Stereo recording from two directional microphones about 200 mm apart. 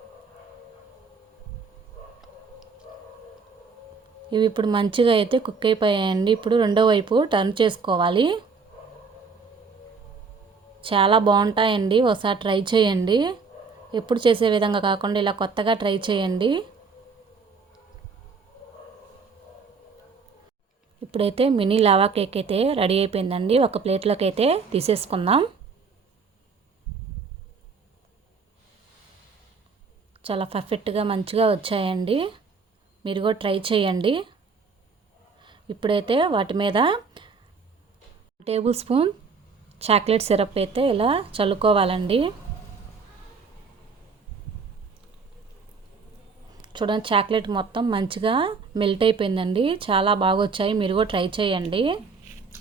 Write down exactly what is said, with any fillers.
ఇవి ఇప్పుడు మంచిగా అయితే కుక్ అయిపోయాయండి. ఇప్పుడు రెండో వైపు టర్న్ చేసుకోవాలి. చాలా బాగుంటాయండి, ఒకసారి ట్రై చేయండి. ఎప్పుడు చేసే విధంగా కాకుండా ఇలా కొత్తగా ట్రై చేయండి. ఇప్పుడైతే మినీ లావా కేక్ అయితే రెడీ అయిపోయిందండి. ఒక ప్లేట్లోకి అయితే తీసేసుకుందాం. చాలా పర్ఫెక్ట్గా మంచిగా వచ్చాయండి. మీరు కూడా ట్రై చేయండి. ఇప్పుడైతే వాటి మీద టేబుల్ స్పూన్ చాక్లెట్ సిరప్ అయితే ఇలా చల్లుకోవాలండి. చూడండి, చాక్లెట్ మొత్తం మంచిగా మెల్ట్ అయిపోయిందండి. చాలా బాగా వచ్చాయి. మీరు కూడా ట్రై చేయండి.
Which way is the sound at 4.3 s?
25° right (ahead or behind).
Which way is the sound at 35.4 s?
25° right (ahead or behind).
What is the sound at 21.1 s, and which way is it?
A woman's voice, 30° right (ahead or behind).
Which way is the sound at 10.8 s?
25° right (ahead or behind).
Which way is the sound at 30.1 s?
25° right (ahead or behind).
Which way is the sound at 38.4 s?
30° right (ahead or behind).